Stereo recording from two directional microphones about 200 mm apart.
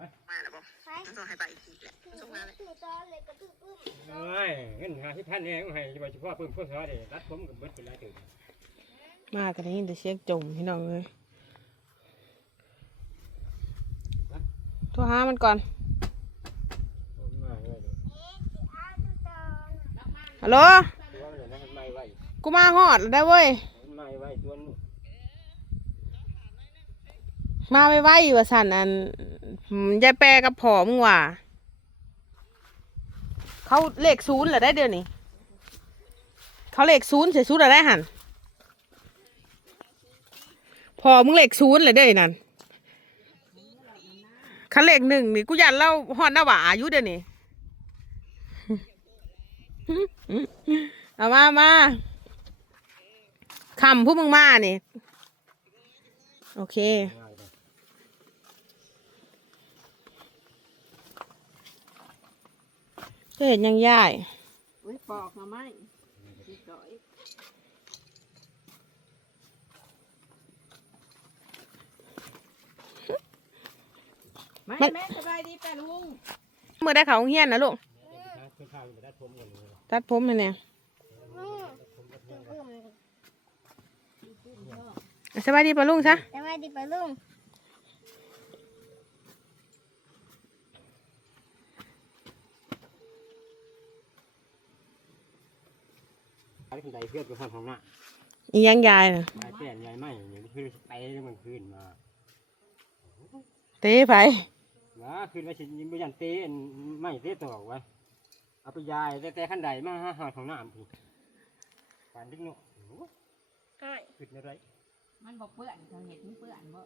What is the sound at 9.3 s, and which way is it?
Speech, 35° right (ahead or behind).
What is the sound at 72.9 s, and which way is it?
Dog, 45° right (ahead or behind).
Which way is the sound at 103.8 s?
20° right (ahead or behind).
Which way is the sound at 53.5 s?
25° right (ahead or behind).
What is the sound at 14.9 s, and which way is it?
Speech, 30° right (ahead or behind).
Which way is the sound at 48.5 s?
5° right (ahead or behind).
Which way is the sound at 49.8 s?
25° right (ahead or behind).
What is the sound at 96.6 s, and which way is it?
Speech, 10° right (ahead or behind).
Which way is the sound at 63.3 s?
30° right (ahead or behind).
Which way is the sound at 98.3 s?
40° right (ahead or behind).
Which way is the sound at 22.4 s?
20° right (ahead or behind).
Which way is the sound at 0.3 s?
5° left (ahead or behind).